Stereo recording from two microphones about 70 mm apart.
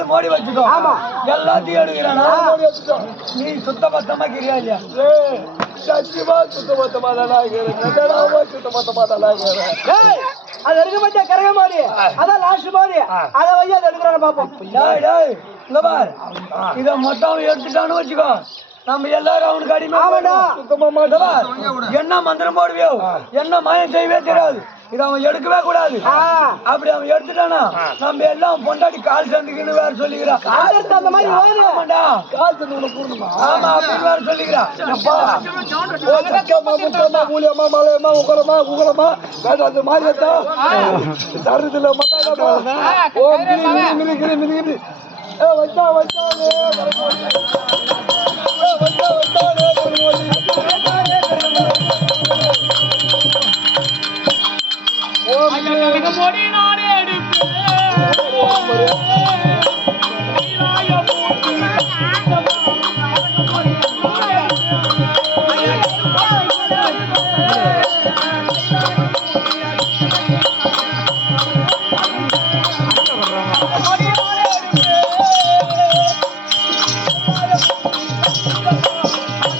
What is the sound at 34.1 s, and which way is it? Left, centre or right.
A man's voice, left.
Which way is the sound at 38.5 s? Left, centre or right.
Left.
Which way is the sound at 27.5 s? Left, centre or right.
Left.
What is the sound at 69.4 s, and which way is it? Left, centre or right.
Music, centre.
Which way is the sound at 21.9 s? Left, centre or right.
Left.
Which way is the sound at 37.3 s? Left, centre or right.
Left.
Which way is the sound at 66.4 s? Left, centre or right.
Left.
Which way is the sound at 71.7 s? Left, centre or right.
Left.